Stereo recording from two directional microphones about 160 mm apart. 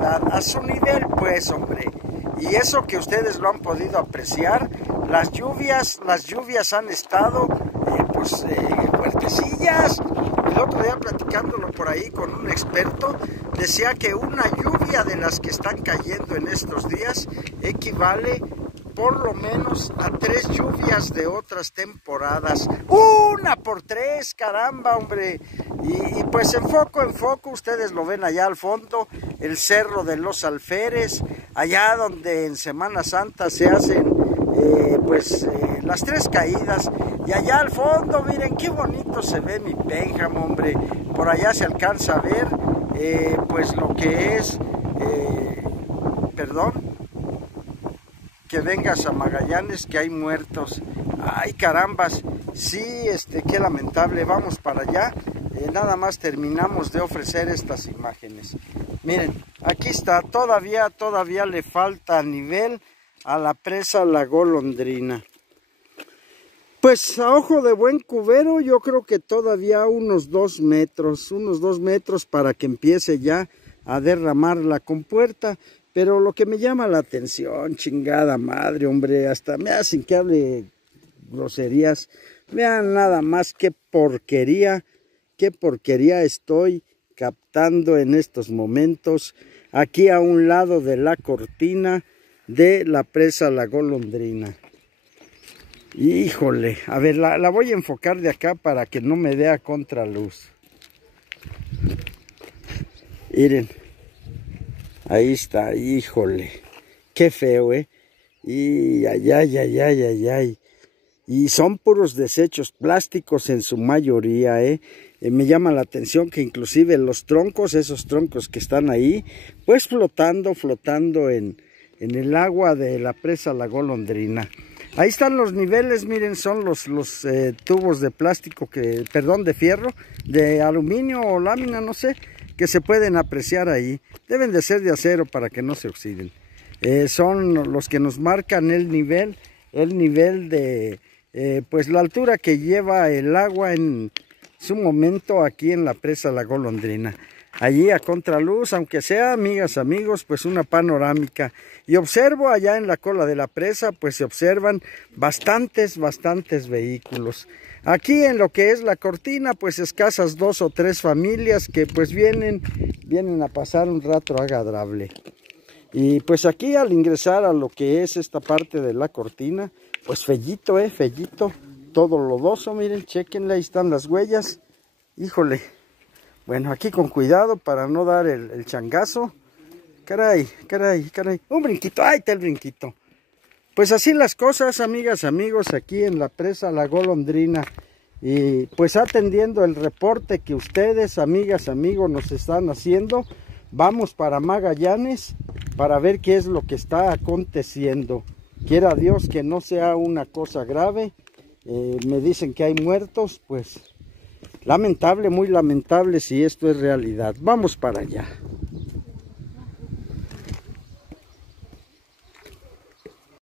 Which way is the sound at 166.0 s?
5° left (ahead or behind).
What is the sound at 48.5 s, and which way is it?
Speech, 10° left (ahead or behind).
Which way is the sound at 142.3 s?
25° left (ahead or behind).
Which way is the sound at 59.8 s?
25° left (ahead or behind).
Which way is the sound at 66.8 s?
15° left (ahead or behind).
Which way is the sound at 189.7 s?
20° left (ahead or behind).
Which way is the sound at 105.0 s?
15° left (ahead or behind).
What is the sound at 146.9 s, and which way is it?
Speech, 10° left (ahead or behind).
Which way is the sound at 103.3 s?
10° left (ahead or behind).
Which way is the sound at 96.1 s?
25° left (ahead or behind).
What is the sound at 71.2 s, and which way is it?
Speech, 25° left (ahead or behind).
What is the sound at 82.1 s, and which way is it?
Speech, 15° left (ahead or behind).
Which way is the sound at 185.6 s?
25° left (ahead or behind).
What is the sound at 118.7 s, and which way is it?
Speech, 10° left (ahead or behind).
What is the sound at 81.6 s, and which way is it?
Speech, 30° left (ahead or behind).